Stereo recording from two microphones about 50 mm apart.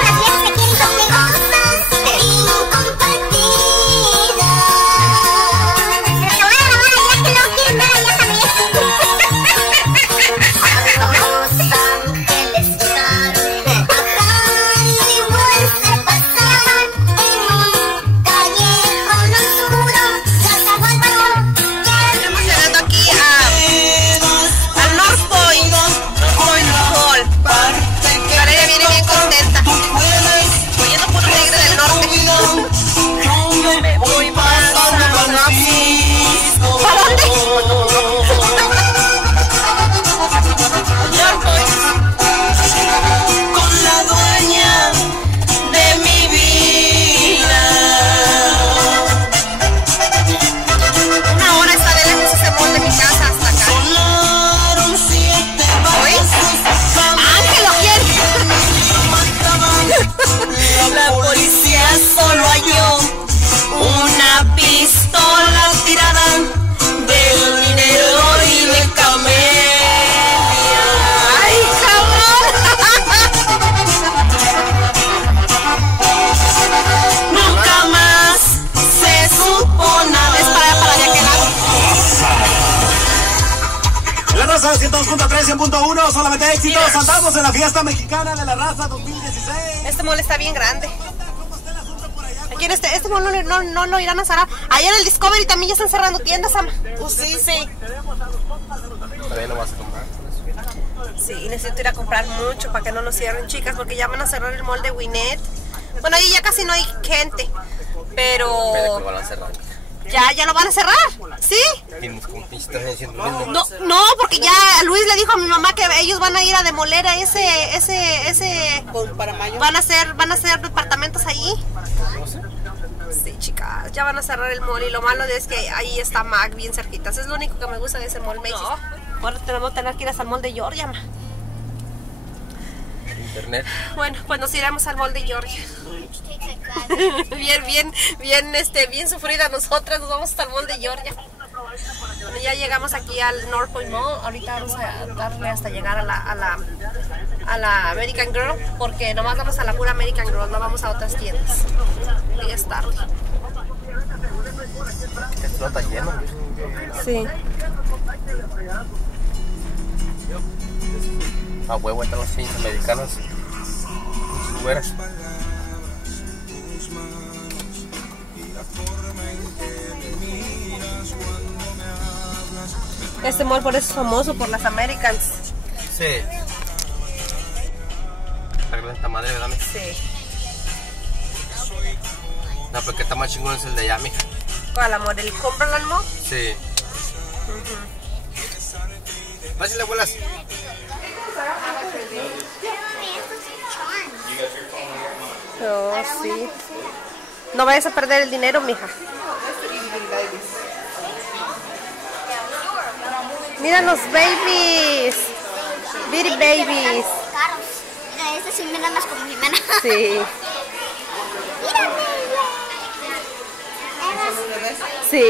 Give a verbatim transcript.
ciento dos punto tres, cien punto uno, solamente éxitos. Yes. Andamos en la fiesta mexicana de la raza dos mil dieciséis. Este mall está bien grande. Aquí en este, este mall no, no, no lo irán a cerrar. Allá en el Discovery también ya están cerrando tiendas, ama. Pues sí, sí. Pero ahí lo vas a comprar. Sí, necesito ir a comprar mucho para que no nos cierren, chicas, porque ya van a cerrar el mall de Winnet. Bueno, ahí ya casi no hay gente, pero... Pero que lo van a cerrar. Ya, ya lo van a cerrar, ¿sí? No, no, porque ya Luis le dijo a mi mamá que ellos van a ir a demoler a ese, ese, ese... Para mayo. Van a hacer, van a hacer departamentos allí. Sí, chicas, ya van a cerrar el mall y lo malo es que ahí está Mac bien cerquitas. Es lo único que me gusta de ese mall, Macy's. No, ahora tenemos que tener que ir hasta el mall de Georgia, ma. Internet. Bueno, pues nos iremos al mall de Georgia. bien, bien, bien, este, bien sufrida nosotras, nos vamos hasta el mall de Georgia. Bueno, ya llegamos aquí al North Point Mall. Ahorita vamos a darle hasta llegar a la, a la, a la American Girl, porque nomás vamos a la pura American Girl, no vamos a otras tiendas. Y es tarde. Esto está lleno. Sí. A huevo están los cines americanos. Sus güeras. Este mall por eso es famoso, por las Americans. Sí. Está grande esta madre, ¿verdad? Sí. No, pero que está más chingón es el de allá, mija. ¿Cuál, amor? ¿El Cumberland Mall? Sí. Uh-huh. Pásale, abuelas. Oh, sí. No vayas a perder el dinero, mija. Mira los babies. Bitty babies. Mira, este sí mira más como Jimena. Sí. Sí.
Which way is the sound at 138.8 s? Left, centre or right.
Centre.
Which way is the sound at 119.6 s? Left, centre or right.
Centre.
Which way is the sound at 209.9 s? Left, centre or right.
Centre.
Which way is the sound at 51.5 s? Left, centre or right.
Centre.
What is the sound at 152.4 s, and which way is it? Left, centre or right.
Speech, centre.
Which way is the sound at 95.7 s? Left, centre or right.
Right.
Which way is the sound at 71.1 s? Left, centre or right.
Centre.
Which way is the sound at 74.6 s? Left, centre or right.
Centre.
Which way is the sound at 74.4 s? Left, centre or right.
Centre.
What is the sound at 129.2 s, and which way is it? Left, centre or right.
Speech, centre.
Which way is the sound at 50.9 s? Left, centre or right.
Centre.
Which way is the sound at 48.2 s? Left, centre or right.
Centre.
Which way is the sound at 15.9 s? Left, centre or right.
Right.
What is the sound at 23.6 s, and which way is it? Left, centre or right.
Music, centre.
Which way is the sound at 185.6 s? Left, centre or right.
Left.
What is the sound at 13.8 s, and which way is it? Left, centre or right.
Music, right.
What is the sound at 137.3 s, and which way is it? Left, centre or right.
Speech, centre.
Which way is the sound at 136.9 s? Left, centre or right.
Centre.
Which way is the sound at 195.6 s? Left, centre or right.
Left.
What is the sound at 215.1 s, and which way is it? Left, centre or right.
Speech, right.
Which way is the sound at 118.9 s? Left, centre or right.
Right.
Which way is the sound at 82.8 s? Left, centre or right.
Left.